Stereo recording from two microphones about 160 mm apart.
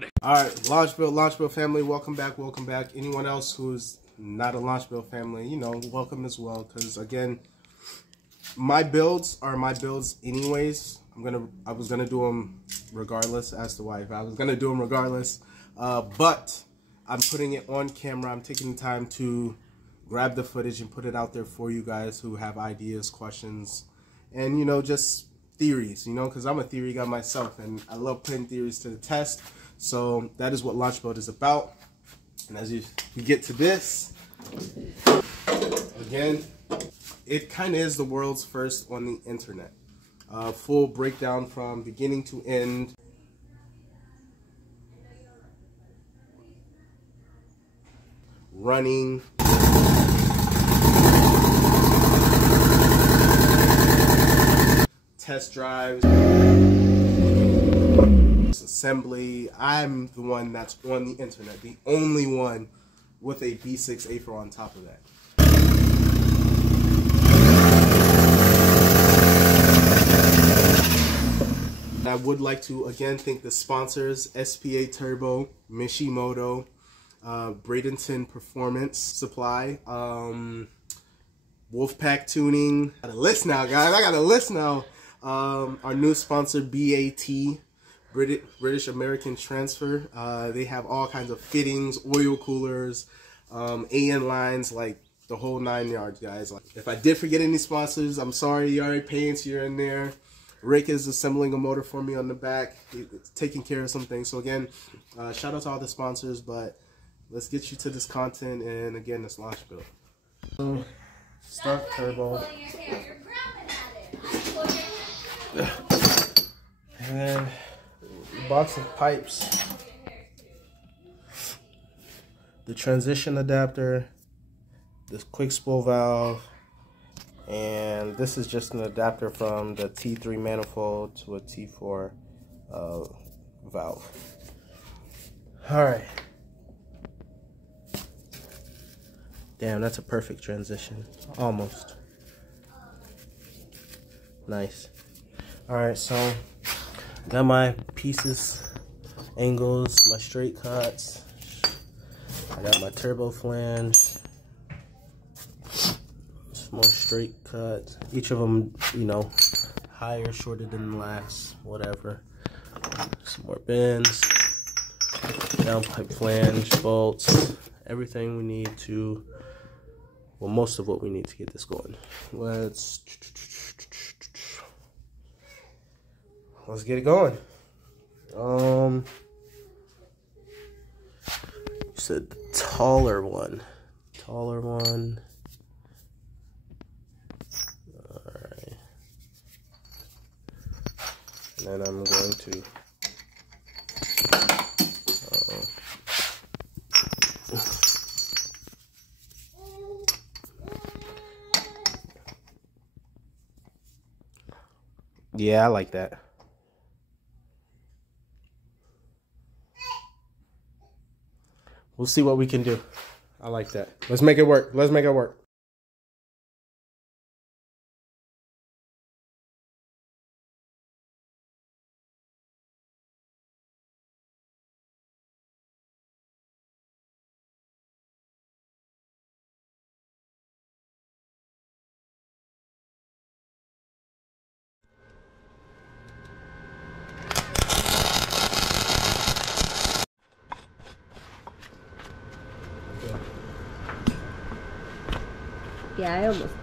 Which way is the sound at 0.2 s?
15° left (ahead or behind).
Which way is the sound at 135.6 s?
Centre (ahead or behind).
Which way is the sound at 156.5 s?
15° left (ahead or behind).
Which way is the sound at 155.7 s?
30° left (ahead or behind).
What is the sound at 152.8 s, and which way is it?
Speech, 15° left (ahead or behind).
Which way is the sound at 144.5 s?
Centre (ahead or behind).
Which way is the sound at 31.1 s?
5° left (ahead or behind).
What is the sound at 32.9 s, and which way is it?
Speech, 70° left (ahead or behind).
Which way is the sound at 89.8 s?
20° left (ahead or behind).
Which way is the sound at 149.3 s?
20° left (ahead or behind).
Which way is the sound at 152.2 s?
30° left (ahead or behind).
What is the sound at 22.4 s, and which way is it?
Speech, 5° left (ahead or behind).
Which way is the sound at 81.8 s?
15° left (ahead or behind).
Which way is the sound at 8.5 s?
15° left (ahead or behind).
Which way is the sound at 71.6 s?
30° left (ahead or behind).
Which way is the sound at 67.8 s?
20° left (ahead or behind).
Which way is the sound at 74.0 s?
20° left (ahead or behind).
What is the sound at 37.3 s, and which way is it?
Speech, 10° left (ahead or behind).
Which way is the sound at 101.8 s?
15° left (ahead or behind).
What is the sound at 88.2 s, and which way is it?
Speech, 10° left (ahead or behind).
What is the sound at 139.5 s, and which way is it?
Speech, centre (ahead or behind).